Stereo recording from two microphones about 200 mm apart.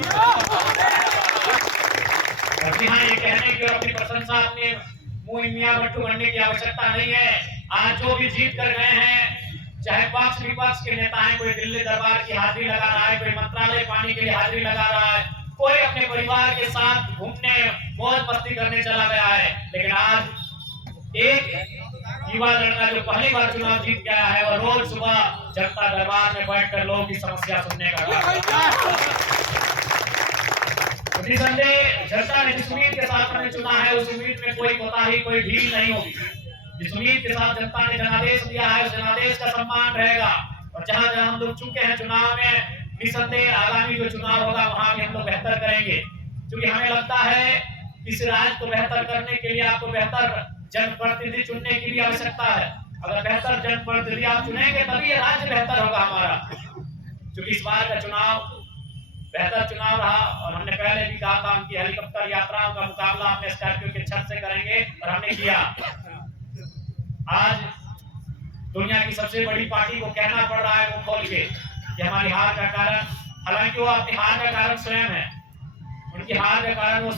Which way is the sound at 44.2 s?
35° left (ahead or behind).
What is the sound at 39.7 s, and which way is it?
Speech, 35° left (ahead or behind).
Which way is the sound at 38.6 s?
40° left (ahead or behind).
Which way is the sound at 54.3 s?
35° left (ahead or behind).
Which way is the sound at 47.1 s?
35° left (ahead or behind).